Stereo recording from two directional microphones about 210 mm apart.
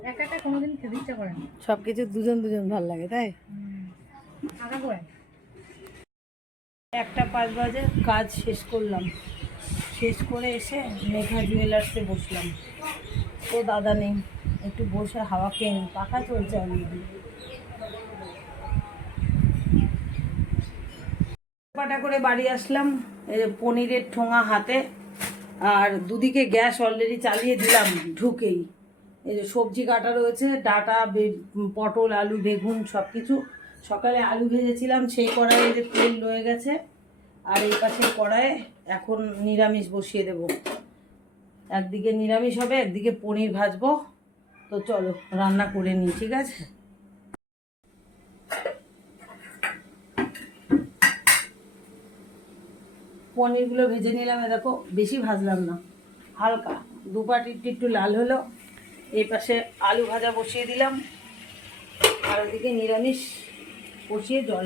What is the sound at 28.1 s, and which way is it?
Speech, 10° right (ahead or behind).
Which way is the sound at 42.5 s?
Centre (ahead or behind).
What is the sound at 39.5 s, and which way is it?
Speech, 50° right (ahead or behind).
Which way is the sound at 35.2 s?
55° right (ahead or behind).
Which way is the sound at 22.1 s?
5° left (ahead or behind).